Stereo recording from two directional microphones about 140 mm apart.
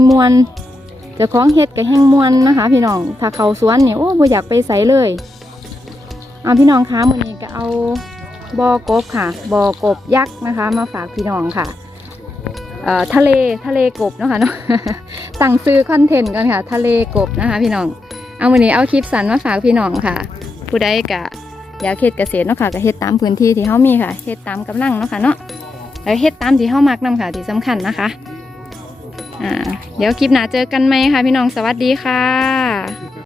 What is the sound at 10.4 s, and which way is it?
Speech, 20° right (ahead or behind).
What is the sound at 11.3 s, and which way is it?
Speech, 15° right (ahead or behind).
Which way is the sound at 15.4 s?
20° right (ahead or behind).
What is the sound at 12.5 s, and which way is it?
Speech, centre (ahead or behind).